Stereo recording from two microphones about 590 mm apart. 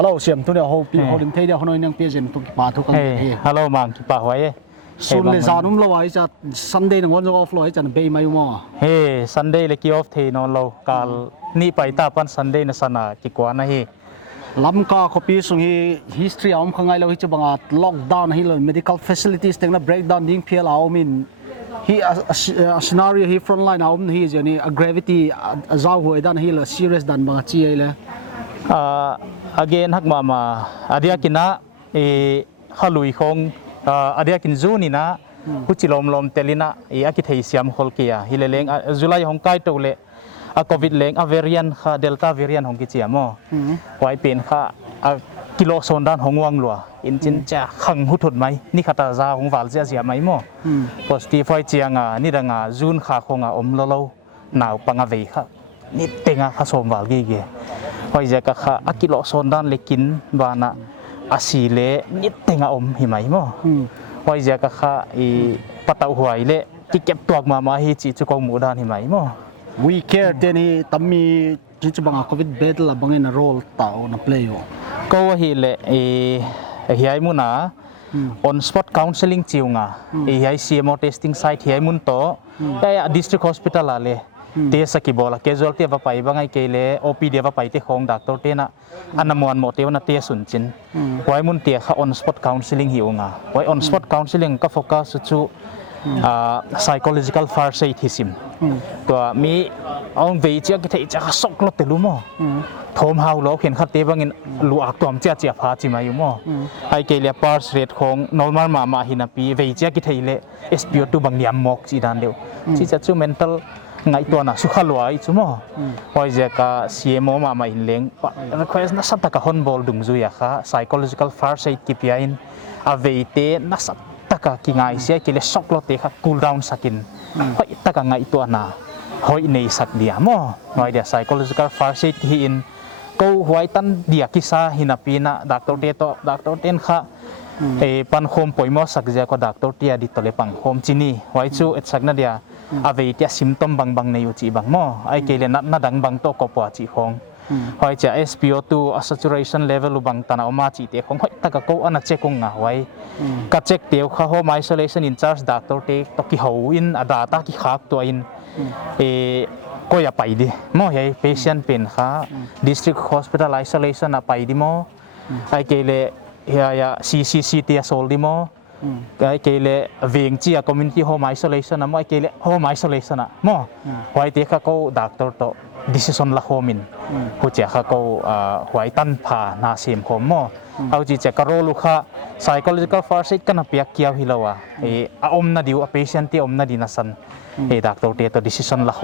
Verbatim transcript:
Hello, siam tu dia ho pi ho dim thei dia honoi nang pejen tu ki pa thu kang he hello mang ki pa hoi sun le zanum lo ai cha Sunday nang on off lo ai chan be mai mo he Sunday le ki off thei non lo kal ni pai ta pan Sunday na sana ki kwa na hi lam ka copy sung hi history am khangai lo hi chbanga lockdown hi lo medical facilities tengna breakdown ding phel au min hi a scenario hi frontline au hi jani a gravity a zaw hoi dan hi la serious dan banga chi ai le uh, again hak mama adia kina e khalui khong adia kin zuni na huchilom lom telina e akithei siam holkia hileleng July hongkai tole a covid leng a variant kha delta variant hong ki chiamo wai pen kha a kilo son dan hongwang lua in chin cha khang huthut mai ni khata za hong wal sia sia mai mo positive foi chianga ni danga jun kha khonga om lo lo naw panga vei kha ni tenga kha som wal gi ge hoi ja ka kha a kilo son dan lekin bana asile ni tenga om hi mai mo hoi ja ka kha i patau huai le ki kep tuak ma ma hi chi chu kong mu dan hi mai mo we care teni tammi chichbanga covid bed la bangena role tao na play yo ko hi le e hiai muna on spot counseling chiunga e hiai C M O testing site hiai mun to ta district hospital ale te sakibola casualty va pai bangai kele O P D va pai te khong doctor te na anamon mo te na te sun chin wai mun te kha on spot counseling hi unga wai on spot counseling ka focus chu Uh, psychological first aid hisim to mi ong ve chia ki thei cha sok lo te lu mo thom hau lo khen khat te bangin luak tom cha chia pha chi mai mo ai ke le pars rate khong normal ma ma hina pi ve chia ki thei le S P O two bang niam mok chi dan deu chi cha chu mental ngai to na su khalwai chu mo hoi je ka C M O ma ma in leng request na sat ka hon bol dung zu ya kha psychological first aid ki pi in a ve te na sat taka ki ngai sia ki le sok lo te kha cool down sakin hoi taka ngai to na hoi nei sak dia mo hoi dia psychological first aid hi in ko huai tan dia kisa hinapina doctor te to doctor ten kha e pan khom poimo sak ja ko doctor tia di tole pang khom chini hoi chu et sakna dia ave tia symptom bang bang nei u chi bang mo ai ke le na na dang bang to ko pa chi khong hoi cha S P O two a saturation level bang tana oma chi te khong hoi taka ko ana che kong nga hoi ka check teu kha home isolation in charge doctor te to ki ho in ada ta ki khak to in e ko ya pai di mo hei patient pen kha district hospital isolation a pai di mo ai ke le ya ya C C C te sol di mo ai ke le veng chi a community home isolation a mo ai ke le home isolation a mo hoi te kha ko doctor to decision la homin hu che kha ko huai tan pha na sim khom mo au chi che ka rolu kha psychological first aid kana piak kiaw hilawa e a om na diu a patient ti om na dinasan e doctor te to decision la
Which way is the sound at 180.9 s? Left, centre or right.
Left.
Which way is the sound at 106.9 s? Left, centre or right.
Left.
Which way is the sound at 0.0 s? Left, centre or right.
Right.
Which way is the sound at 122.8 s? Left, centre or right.
Left.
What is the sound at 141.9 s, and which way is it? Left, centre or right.
Speech, left.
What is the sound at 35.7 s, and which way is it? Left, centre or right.
A man's voice, left.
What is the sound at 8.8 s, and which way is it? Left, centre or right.
Speech, left.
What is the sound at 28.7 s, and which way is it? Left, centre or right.
A man's voice, left.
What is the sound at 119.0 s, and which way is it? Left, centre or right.
Speech, left.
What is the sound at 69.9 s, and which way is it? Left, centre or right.
Speech, right.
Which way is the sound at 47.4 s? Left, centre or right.
Left.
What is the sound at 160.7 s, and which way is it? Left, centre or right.
Speech, left.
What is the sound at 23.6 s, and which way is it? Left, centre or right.
Speech, right.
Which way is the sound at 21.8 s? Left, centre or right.
Right.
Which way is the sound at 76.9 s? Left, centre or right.
Left.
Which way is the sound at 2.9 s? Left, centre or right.
Left.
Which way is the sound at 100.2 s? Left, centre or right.
Left.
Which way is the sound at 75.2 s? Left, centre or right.
Left.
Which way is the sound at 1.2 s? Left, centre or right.
Right.